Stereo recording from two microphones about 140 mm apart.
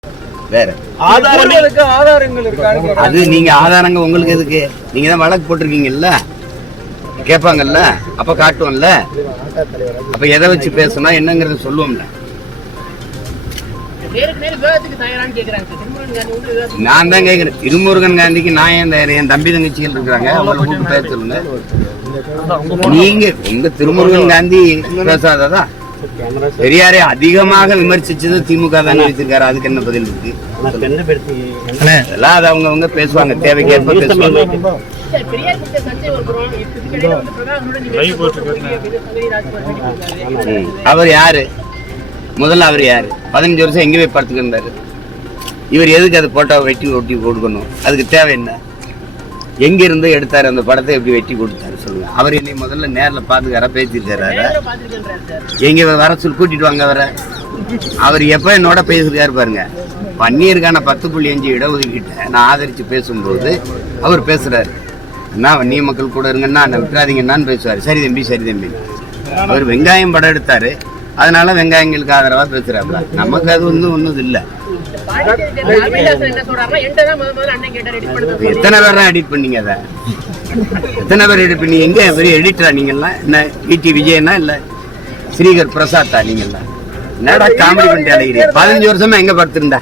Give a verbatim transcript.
வேற ஆதாரங்களுக்கு ஆதாரங்கள் இருக்காங்க. அது நீங்க ஆதாரங்கள் உங்களுக்கு எதுக்கு? நீங்க தான் வழக்கு போட்டிருக்கீங்கல்ல, கேட்பாங்கல்ல, அப்ப காட்டுவோம்ல. அப்ப எதை வச்சு பேசணும் என்னங்கறத சொல்லுவோம்ல. நான் தான் கேட்கிறேன், திருமுருகன் காந்திக்கு நான் ஏன் தயார்? என் தம்பி தங்கச்சிகள் இருக்கிறாங்க, அவங்களை கூப்பிட்டு பேச சொல்லுங்க. நீங்க உங்க திருமுருகன் காந்தி பேசாததா? பெரியாரை அதிகமாக விமர்சிச்சது திமுக தான் வச்சிருக்காரு. அதுக்கு என்ன பதில் இருக்கு? அது அவங்க அவங்க பேசுவாங்க, தேவைக்கேற்ப பேசுவாங்க. அவர் யாரு? முதல்ல அவர் யாரு? பதினஞ்சு வருஷம் எங்க போய் படுத்துக்கிட்டாரு? இவர் எதுக்கு அது போட்டோ வெட்டி ஒட்டி கொடுக்கணும்? அதுக்கு தேவை என்ன? எங்க இருந்து எடுத்தாரு அந்த படத்தை? எப்படி வெட்டி கொடுத்தாரு சொல்லுங்க. அவர் என்னை முதல்ல நேரில் பாத்துக்காரா, பேசிருக்காரு? எங்க வர சொல்லி கூட்டிட்டு வாங்க வர. அவர் எப்ப என்னோட பேசிருக்காரு பாருங்க. வன்னியருக்கான பத்து புள்ளி அஞ்சு இடஒதுக்கீட்டை நான் ஆதரிச்சு பேசும்போது அவர் பேசுறாரு, என்ன வன்னிய மக்கள் கூட இருங்கன்னா விட்டுறாதீங்கன்னு பேசுவாரு. சரி தம்பி சரி தம்பி. அவர் வெங்காயம் படம் எடுத்தாரு, அதனால வெங்காயங்களுக்கு ஆதரவா பேசுறாங்க. நமக்கு அது வந்து ஒன்றும் இல்லை. எத்தனை பேர் தான் எடிட் பண்ணீங்க? அதை எத்தனை பேர் எடிட் பண்ணீங்க? எங்க பெரிய எடிட்டரா நீங்கெல்லாம்? என்ன ஈடி விஜயனா இல்ல ஸ்ரீகர் பிரசாத்தா நீங்கெல்லாம்? என்னடா காமெடி பண்ணிட்டு அழைக்கிறீங்க? பதினஞ்சு வருஷமா எங்க படுத்திருந்தா?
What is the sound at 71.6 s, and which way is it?
Speech, 25° right (ahead or behind).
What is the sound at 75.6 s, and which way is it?
Speech, 90° right.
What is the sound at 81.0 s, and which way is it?
A man's voice, 20° right (ahead or behind).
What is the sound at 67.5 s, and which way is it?
Speech, 25° right (ahead or behind).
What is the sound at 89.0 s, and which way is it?
A man's voice, 15° right (ahead or behind).